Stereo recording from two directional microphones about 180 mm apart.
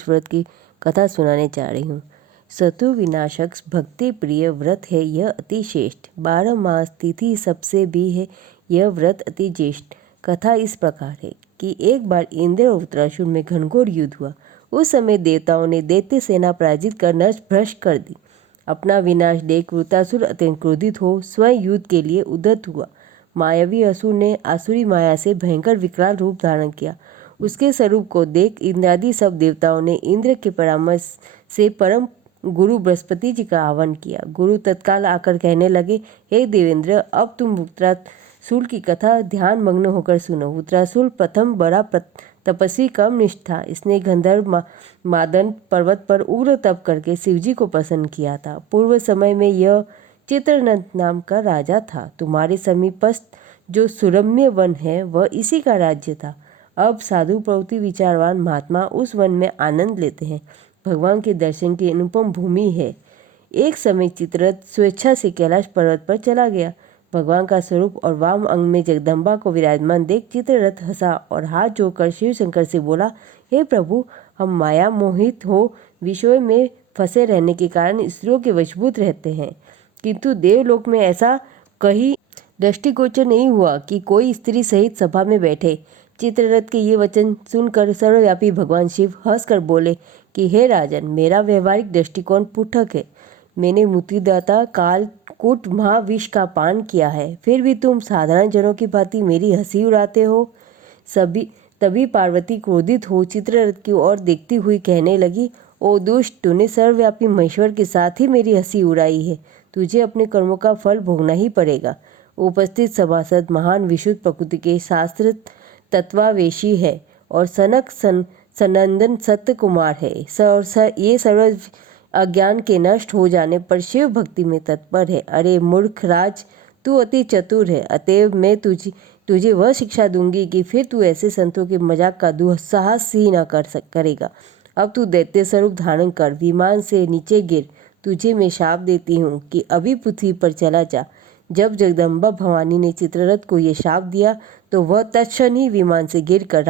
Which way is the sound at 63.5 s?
50° right (ahead or behind).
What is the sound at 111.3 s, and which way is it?
A woman's voice, 50° right (ahead or behind).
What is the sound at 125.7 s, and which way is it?
A woman's voice, 50° right (ahead or behind).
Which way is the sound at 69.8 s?
35° right (ahead or behind).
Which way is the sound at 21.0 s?
45° right (ahead or behind).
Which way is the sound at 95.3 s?
40° right (ahead or behind).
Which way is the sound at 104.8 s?
50° right (ahead or behind).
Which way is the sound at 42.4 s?
45° right (ahead or behind).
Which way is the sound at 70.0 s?
45° right (ahead or behind).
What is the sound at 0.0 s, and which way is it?
Speech, 50° right (ahead or behind).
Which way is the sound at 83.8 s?
45° right (ahead or behind).